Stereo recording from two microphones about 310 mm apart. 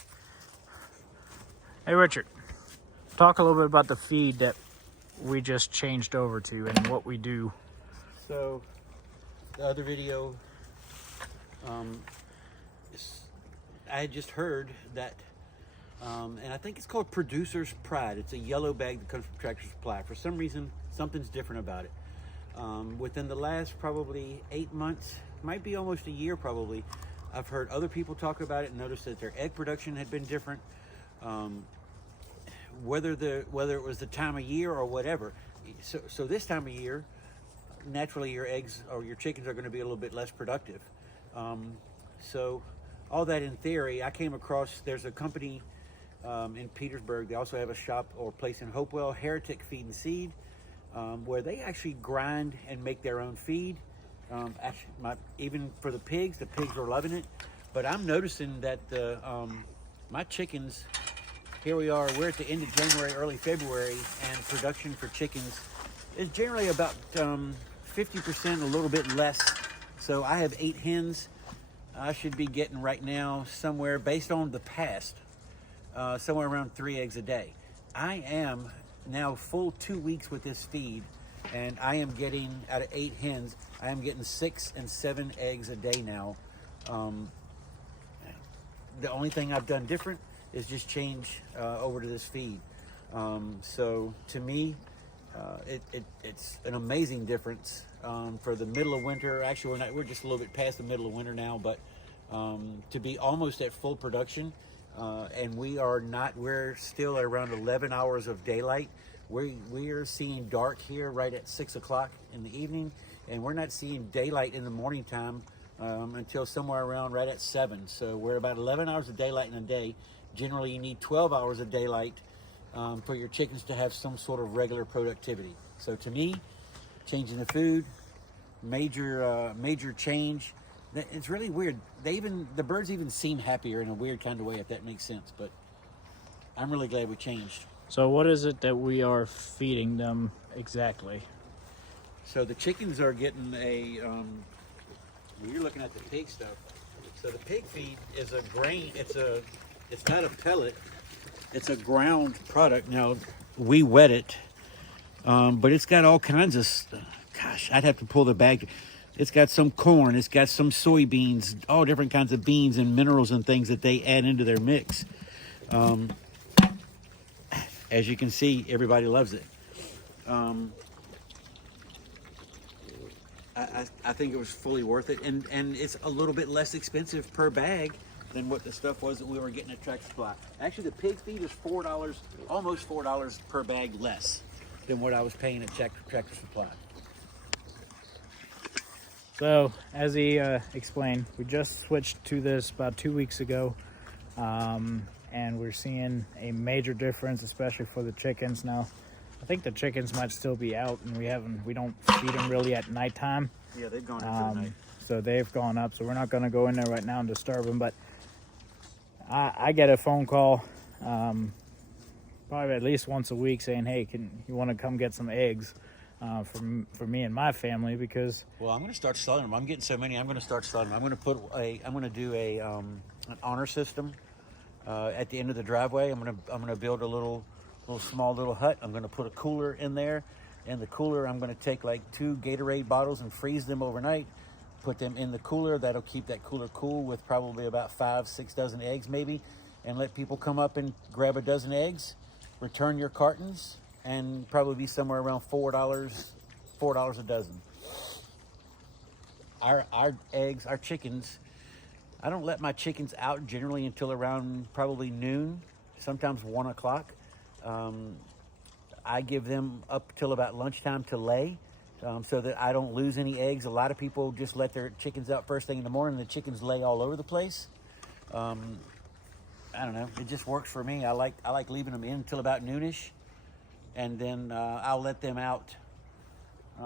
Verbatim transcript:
Hey, Richard, talk a little bit about the feed that we just changed over to and what we do. So the other video, um, I had just heard that, um, and I think it's called Producer's Pride. It's a yellow bag that comes from Tractor Supply. For some reason, something's different about it. Um, within the last probably eight months, might be almost a year probably, I've heard other people talk about it and noticed that their egg production had been different. Um, whether the whether it was the time of year or whatever. So, so this time of year, naturally your eggs or your chickens are going to be a little bit less productive. Um, so all that in theory, I came across, there's a company um, in Petersburg. They also have a shop or place in Hopewell, Heretic Feed and Seed, um, where they actually grind and make their own feed. Um, actually, my, even for the pigs, the pigs are loving it. But I'm noticing that the um, my chickens, here we are, we're at the end of January, early February, and production for chickens is generally about um, fifty percent, a little bit less. So I have eight hens. I should be getting right now somewhere, based on the past, uh, somewhere around three eggs a day. I am now full two weeks with this feed, and I am getting, out of eight hens, I am getting six and seven eggs a day now. Um, the only thing I've done different is just change uh, over to this feed. Um, so to me, uh, it, it, it's an amazing difference um, for the middle of winter. Actually, we're, not, we're just a little bit past the middle of winter now, but um, to be almost at full production, uh, and we are not, we're still around eleven hours of daylight. We, we are seeing dark here right at six o'clock in the evening, and we're not seeing daylight in the morning time um, until somewhere around right at seven. So we're about eleven hours of daylight in a day. Generally, you need twelve hours of daylight um, for your chickens to have some sort of regular productivity. So to me, changing the food, major uh, major change. It's really weird. They even the birds even seem happier in a weird kind of way, if that makes sense. But I'm really glad we changed. So what is it that we are feeding them exactly? So the chickens are getting a. Um, well, you're looking at the pig stuff. So the pig feed is a grain. It's a. It's not a pellet. It's a ground product. Now we wet it, um, but it's got all kinds of stuff. Gosh, I'd have to pull the bag. It's got some corn. It's got some soybeans, all different kinds of beans and minerals and things that they add into their mix. Um, as you can see, everybody loves it. Um, I, I, I think it was fully worth it, and and it's a little bit less expensive per bag than what the stuff was that we were getting at Tractor Supply. Actually, the pig feed is four dollars, almost four dollars per bag less than what I was paying at Tractor Supply. So, as he uh, explained, we just switched to this about two weeks ago, um, and we're seeing a major difference, especially for the chickens. Now, I think the chickens might still be out, and we haven't, we don't feed them really at nighttime. Yeah, they've gone up um, for the night. So they've gone up, so we're not going to go in there right now and disturb them, but I, I get a phone call um, probably at least once a week saying, hey, can you want to come get some eggs uh, for, for me and my family? Because well, I'm going to start selling them. I'm getting so many, I'm going to start selling them. I'm going to put a, I'm going to do a um, an honor system uh, at the end of the driveway. I'm going to I'm going to build a little little small little hut. I'm going to put a cooler in there. In the cooler, I'm going to take like two Gatorade bottles and freeze them overnight. Put them in the cooler. That'll keep that cooler cool with probably about five, six dozen eggs maybe, and let people come up and grab a dozen eggs, return your cartons, and probably be somewhere around four dollars, four dollars a dozen. Our our eggs, our chickens, I don't let my chickens out generally until around probably noon, sometimes one o'clock. Um, I give them up till about lunchtime to lay. Um, so that I don't lose any eggs. A lot of people just let their chickens out first thing in the morning. The chickens lay all over the place. Um, I don't know. It just works for me. I like I like leaving them in until about noonish, and then uh, I'll let them out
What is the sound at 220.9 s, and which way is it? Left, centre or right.
Speech, left.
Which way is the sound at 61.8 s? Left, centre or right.
Centre.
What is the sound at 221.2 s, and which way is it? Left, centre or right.
Speech, centre.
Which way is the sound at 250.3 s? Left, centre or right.
Centre.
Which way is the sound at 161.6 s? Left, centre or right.
Left.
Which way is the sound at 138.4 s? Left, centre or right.
Centre.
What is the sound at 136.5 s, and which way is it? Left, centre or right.
Speech, centre.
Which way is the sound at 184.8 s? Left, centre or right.
Right.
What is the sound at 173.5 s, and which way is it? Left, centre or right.
A man's voice, left.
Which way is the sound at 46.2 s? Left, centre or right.
Centre.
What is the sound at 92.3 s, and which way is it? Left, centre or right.
Speech, centre.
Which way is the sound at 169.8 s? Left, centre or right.
Left.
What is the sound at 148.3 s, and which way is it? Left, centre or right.
Speech, left.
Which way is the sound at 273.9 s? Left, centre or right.
Centre.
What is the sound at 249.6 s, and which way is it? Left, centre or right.
Speech, left.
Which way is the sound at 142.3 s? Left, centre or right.
Left.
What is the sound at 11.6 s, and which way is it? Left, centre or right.
Speech, centre.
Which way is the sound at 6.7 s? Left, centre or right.
Centre.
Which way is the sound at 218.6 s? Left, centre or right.
Right.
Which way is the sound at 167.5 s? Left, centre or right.
Left.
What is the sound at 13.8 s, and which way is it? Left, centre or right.
Speech, centre.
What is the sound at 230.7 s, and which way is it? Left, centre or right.
Speech, centre.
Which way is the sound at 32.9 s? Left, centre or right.
Centre.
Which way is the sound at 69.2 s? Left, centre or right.
Centre.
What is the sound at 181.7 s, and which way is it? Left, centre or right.
Speech, centre.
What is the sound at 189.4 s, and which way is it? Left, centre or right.
Speech, centre.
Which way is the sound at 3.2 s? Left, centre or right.
Centre.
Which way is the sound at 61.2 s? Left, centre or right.
Right.